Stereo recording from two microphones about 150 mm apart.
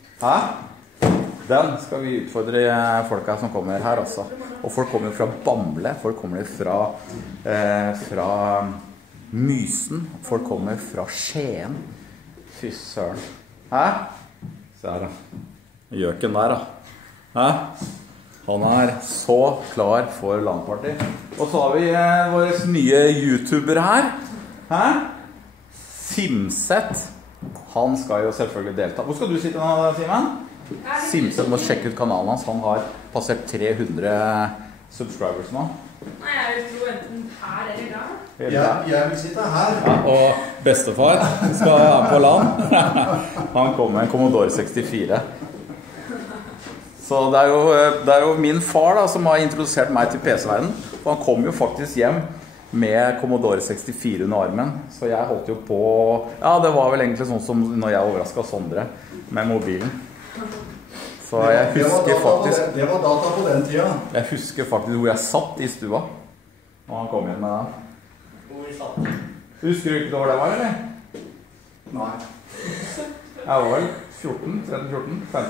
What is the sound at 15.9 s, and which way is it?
Speech, 35° right (ahead or behind).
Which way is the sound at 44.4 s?
5° right (ahead or behind).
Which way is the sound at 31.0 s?
10° right (ahead or behind).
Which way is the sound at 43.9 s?
20° right (ahead or behind).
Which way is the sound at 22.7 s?
15° right (ahead or behind).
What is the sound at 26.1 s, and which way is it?
Speech, 10° right (ahead or behind).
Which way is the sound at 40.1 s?
75° right (ahead or behind).